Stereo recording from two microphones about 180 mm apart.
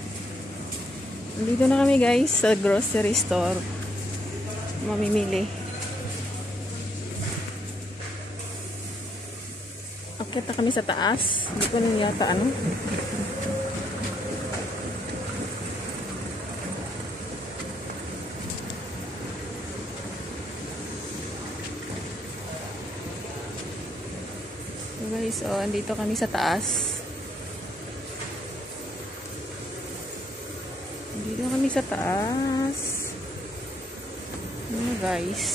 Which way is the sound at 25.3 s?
Centre (ahead or behind).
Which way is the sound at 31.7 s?
10° left (ahead or behind).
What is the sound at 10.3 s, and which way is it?
Speech, 25° left (ahead or behind).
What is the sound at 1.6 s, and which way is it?
Speech, 5° left (ahead or behind).